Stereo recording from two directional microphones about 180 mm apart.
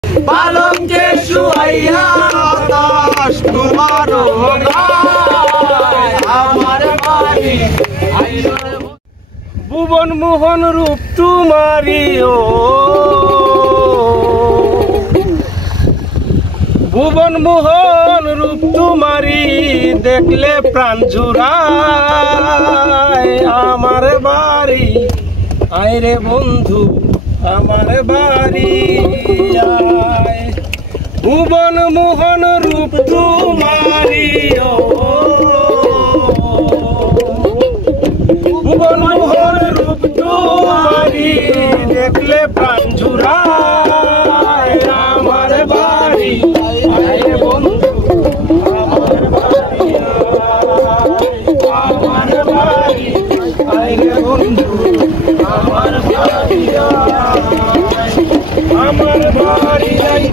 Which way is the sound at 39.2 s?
20° right (ahead or behind).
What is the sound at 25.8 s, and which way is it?
Speech, 30° right (ahead or behind).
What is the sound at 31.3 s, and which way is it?
Speech, 70° right (ahead or behind).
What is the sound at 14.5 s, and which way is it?
Music, 10° right (ahead or behind).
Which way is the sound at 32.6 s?
50° right (ahead or behind).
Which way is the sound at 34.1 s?
55° right (ahead or behind).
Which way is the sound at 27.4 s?
45° right (ahead or behind).